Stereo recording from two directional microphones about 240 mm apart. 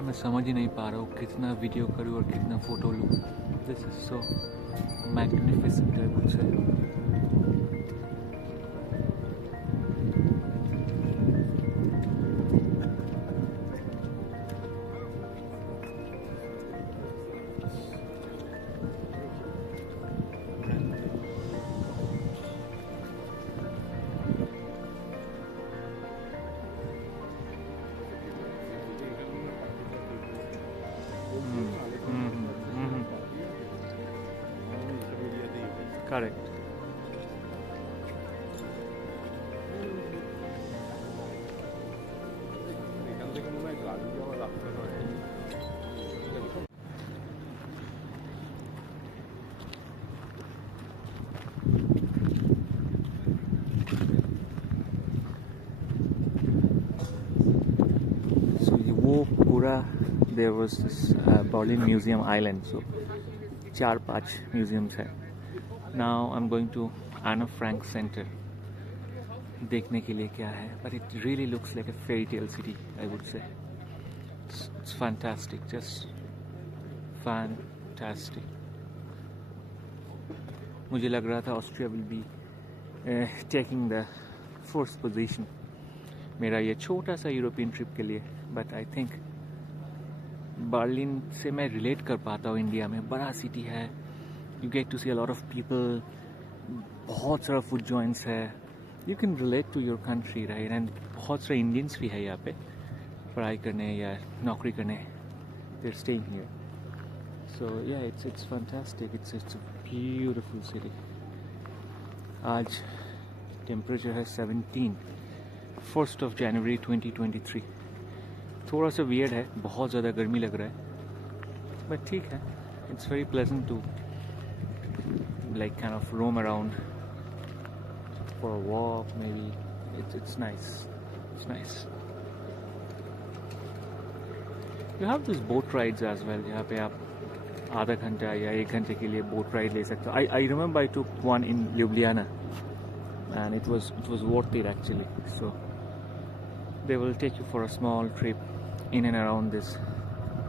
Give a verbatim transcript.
मैं समझ ही नहीं पा रहा हूँ कितना वीडियो करूँ और कितना फ़ोटो लूँ। This is so magnificent I would say. Correct. So ये वो पूरा there was this uh, Berlin Museum Island. So चार पांच museums है. Now I'm going to Anna Frank Center देखने के लिए क्या है, but it really looks like a fairy tale city I would say. It's, it's fantastic, just fantastic. मुझे लग रहा था Austria will be uh, taking the fourth position मेरा ये छोटा सा यूरोपियन ट्रिप के लिए, but I think बर्लिन से मैं रिलेट कर पाता हूँ। इंडिया में बड़ा सिटी है, you get to see a lot of people, बहुत सारा food joints है, you can relate to your country right, and बहुत सारे Indians भी है यहाँ पे पढ़ाई करने या नौकरी करने, they're staying here, so yeah it's it's fantastic, it's it's a beautiful city. आज temperature है seventeen, first of January twenty twenty-three. थोड़ा सा weird है, बहुत ज़्यादा गर्मी लग रहा है, but ठीक है, it's very pleasant to like kind of roam around for a walk maybe. It's it's nice, it's nice. You have these boat rides as well. यहाँ पे आप आधा घंटा या एक घंटे के लिए boat ride ले सकते हो. I I remember I took one in Ljubljana, and it was it was worth it actually. So they will take you for a small trip in and around this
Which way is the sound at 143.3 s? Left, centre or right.
Centre.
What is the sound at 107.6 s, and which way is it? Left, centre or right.
Speech, centre.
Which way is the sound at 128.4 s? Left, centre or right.
Centre.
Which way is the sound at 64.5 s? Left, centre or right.
Centre.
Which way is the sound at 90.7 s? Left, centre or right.
Centre.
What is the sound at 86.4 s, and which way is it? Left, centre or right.
Speech, centre.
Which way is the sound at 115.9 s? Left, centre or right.
Centre.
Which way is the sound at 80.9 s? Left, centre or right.
Centre.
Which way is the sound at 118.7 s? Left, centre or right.
Centre.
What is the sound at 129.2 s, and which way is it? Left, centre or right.
Vehicle, centre.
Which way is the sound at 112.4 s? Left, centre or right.
Centre.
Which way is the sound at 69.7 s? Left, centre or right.
Centre.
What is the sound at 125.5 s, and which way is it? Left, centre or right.
Speech, centre.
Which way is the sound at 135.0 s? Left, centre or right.
Centre.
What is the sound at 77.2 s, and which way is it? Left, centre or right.
Speech, centre.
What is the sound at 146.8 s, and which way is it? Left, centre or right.
Speech, centre.